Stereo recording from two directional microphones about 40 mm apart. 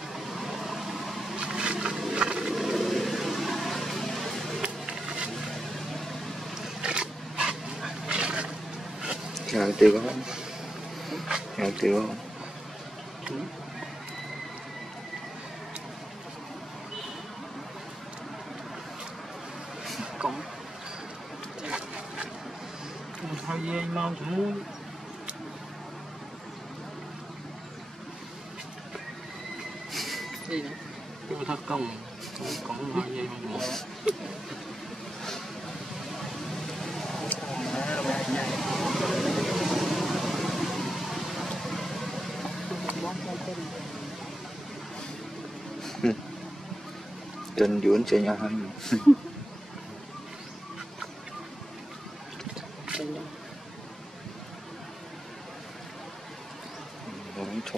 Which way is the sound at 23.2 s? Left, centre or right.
Centre.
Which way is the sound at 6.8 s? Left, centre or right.
Right.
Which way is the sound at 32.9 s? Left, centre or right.
Centre.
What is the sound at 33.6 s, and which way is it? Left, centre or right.
Speech, centre.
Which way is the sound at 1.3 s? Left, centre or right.
Right.